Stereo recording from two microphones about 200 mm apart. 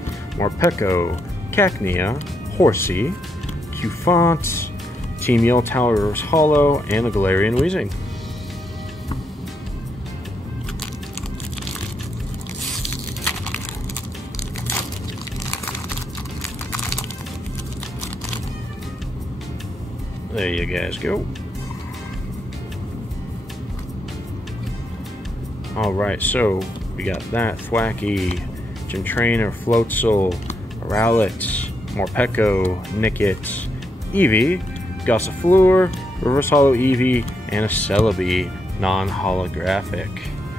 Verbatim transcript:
Morpeko, Cacnea, Horsea, Cufant, Team Yell Towers Hollow, and a Galarian Weezing. There you guys go. Alright, so we got that, Thwackey, Gym Trainer, Floatzel, Rowlet, Morpeko, Nickit, Eevee, Gossifleur, Reverse Hollow Eevee, and a Celebi non-holographic.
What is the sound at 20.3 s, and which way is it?
Speech, centre (ahead or behind).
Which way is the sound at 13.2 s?
10° left (ahead or behind).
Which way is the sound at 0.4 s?
15° left (ahead or behind).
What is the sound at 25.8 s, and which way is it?
Speech, 10° left (ahead or behind).